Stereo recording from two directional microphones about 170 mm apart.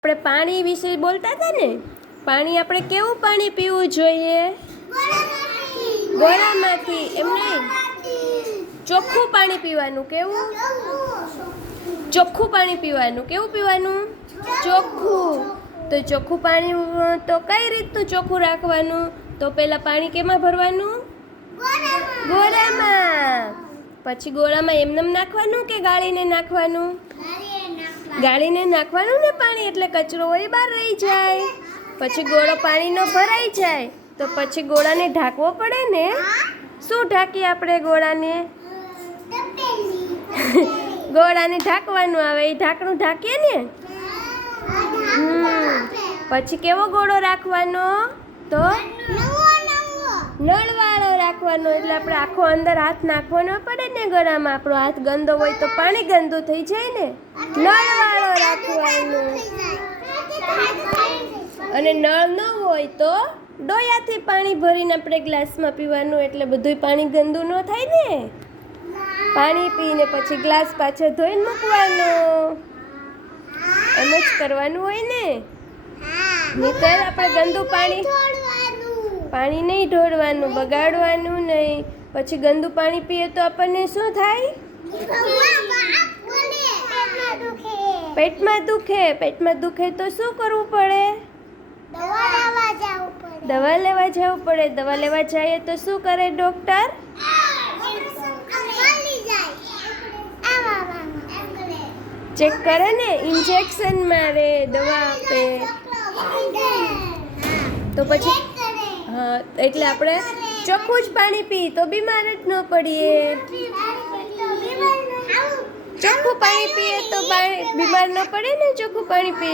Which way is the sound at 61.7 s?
45° right (ahead or behind).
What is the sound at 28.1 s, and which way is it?
A woman's voice, 40° left (ahead or behind).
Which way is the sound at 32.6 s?
15° left (ahead or behind).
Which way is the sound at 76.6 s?
20° left (ahead or behind).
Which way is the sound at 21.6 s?
5° left (ahead or behind).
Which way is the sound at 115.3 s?
55° right (ahead or behind).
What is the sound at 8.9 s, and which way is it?
A child's voice, 35° left (ahead or behind).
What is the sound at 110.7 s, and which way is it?
A woman's voice, 15° left (ahead or behind).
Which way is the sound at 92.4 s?
Centre (ahead or behind).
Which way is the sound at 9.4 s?
20° left (ahead or behind).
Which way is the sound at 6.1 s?
35° left (ahead or behind).